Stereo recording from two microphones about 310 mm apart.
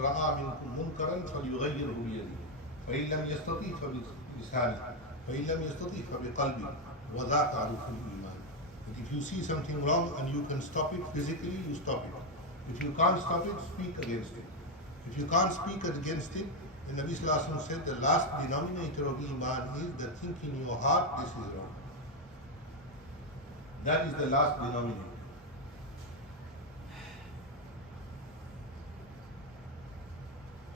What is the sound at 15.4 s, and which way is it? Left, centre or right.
A man's voice, left.